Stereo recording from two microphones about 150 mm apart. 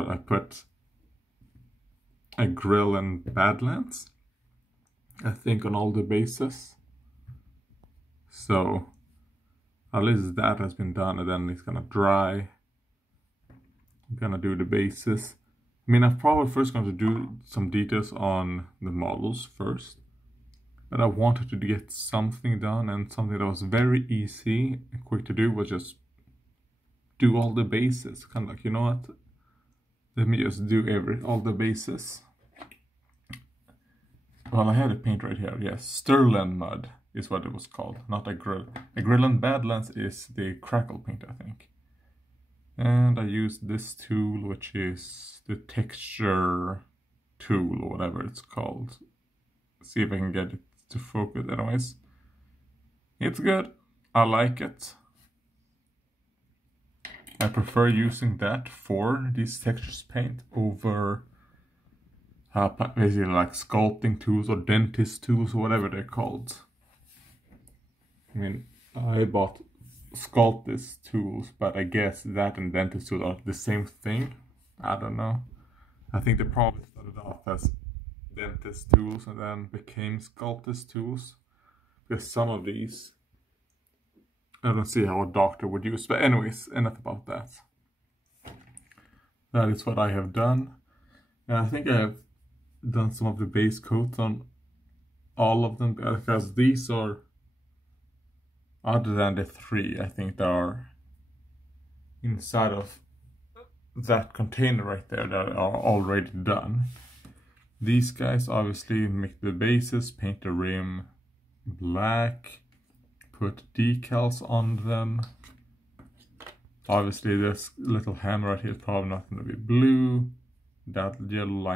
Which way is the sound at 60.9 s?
20° right (ahead or behind).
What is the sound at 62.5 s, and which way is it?
Speech, 5° right (ahead or behind).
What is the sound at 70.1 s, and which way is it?
Speech, 10° right (ahead or behind).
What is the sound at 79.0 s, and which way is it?
Speech, centre (ahead or behind).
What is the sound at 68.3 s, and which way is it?
Speech, 25° right (ahead or behind).